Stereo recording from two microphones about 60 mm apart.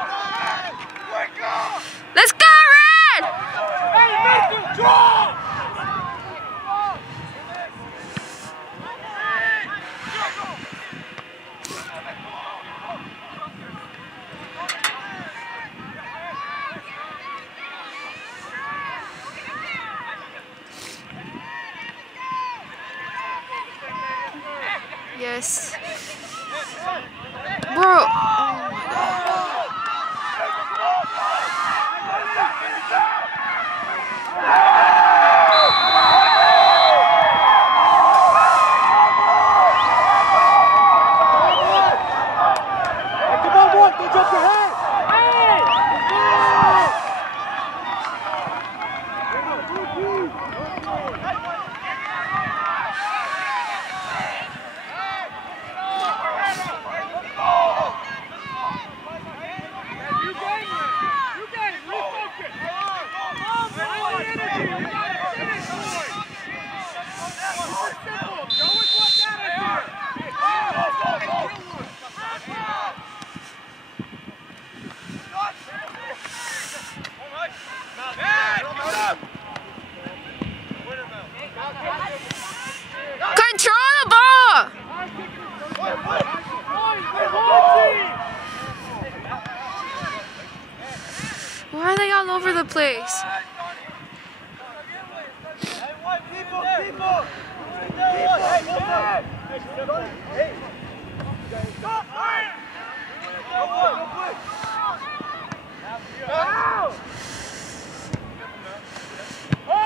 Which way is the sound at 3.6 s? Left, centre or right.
Left.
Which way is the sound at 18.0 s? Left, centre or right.
Centre.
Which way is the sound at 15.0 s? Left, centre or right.
Centre.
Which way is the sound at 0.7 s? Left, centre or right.
Centre.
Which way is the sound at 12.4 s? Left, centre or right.
Centre.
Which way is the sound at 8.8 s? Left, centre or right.
Centre.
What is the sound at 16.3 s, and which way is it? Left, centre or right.
Run, centre.